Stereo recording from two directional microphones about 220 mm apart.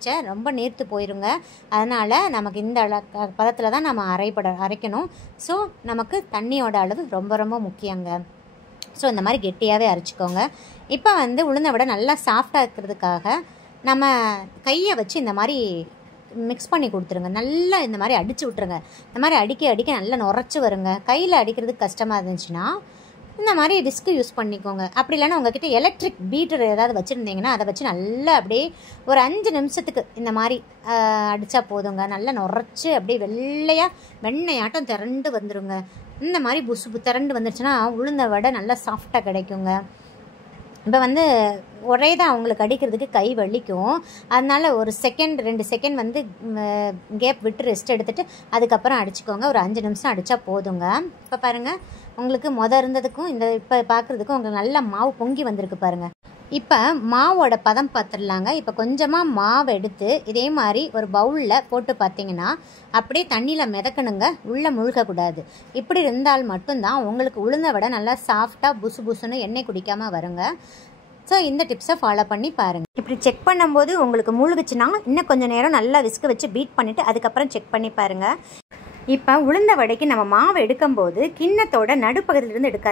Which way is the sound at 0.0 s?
20° left (ahead or behind).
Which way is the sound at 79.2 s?
10° left (ahead or behind).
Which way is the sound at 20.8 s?
20° left (ahead or behind).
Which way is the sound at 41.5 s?
20° left (ahead or behind).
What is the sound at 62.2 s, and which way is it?
A woman's voice, 20° left (ahead or behind).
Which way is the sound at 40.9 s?
20° left (ahead or behind).